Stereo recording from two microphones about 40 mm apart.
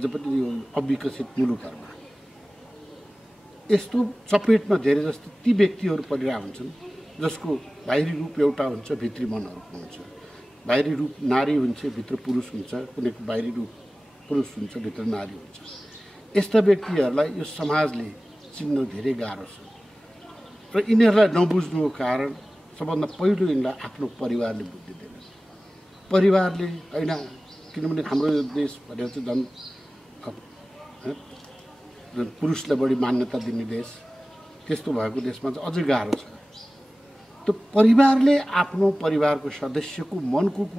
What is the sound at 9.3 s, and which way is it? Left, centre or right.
A man's voice, left.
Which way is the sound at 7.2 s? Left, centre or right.
Centre.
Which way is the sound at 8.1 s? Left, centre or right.
Centre.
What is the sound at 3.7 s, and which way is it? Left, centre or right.
Speech, centre.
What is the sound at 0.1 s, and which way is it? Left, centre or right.
Speech, centre.